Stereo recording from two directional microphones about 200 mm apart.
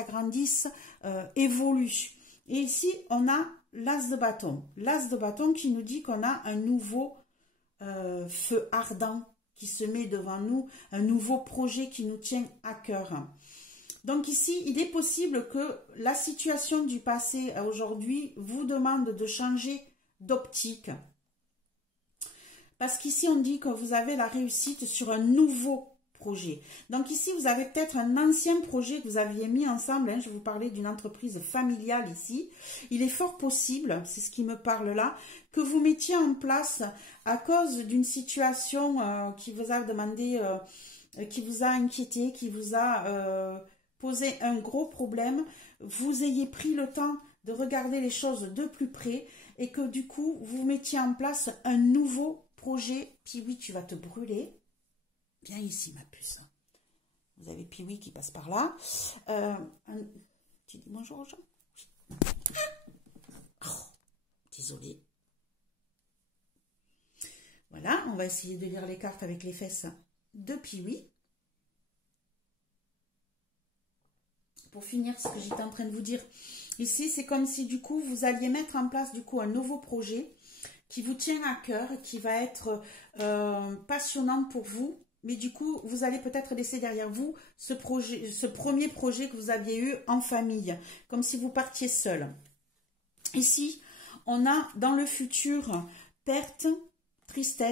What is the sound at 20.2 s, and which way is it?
A woman's voice, 40° left (ahead or behind).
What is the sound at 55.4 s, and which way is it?
Speech, 50° left (ahead or behind).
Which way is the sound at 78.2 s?
45° left (ahead or behind).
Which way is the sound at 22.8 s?
40° left (ahead or behind).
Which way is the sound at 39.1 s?
40° left (ahead or behind).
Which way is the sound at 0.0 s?
40° left (ahead or behind).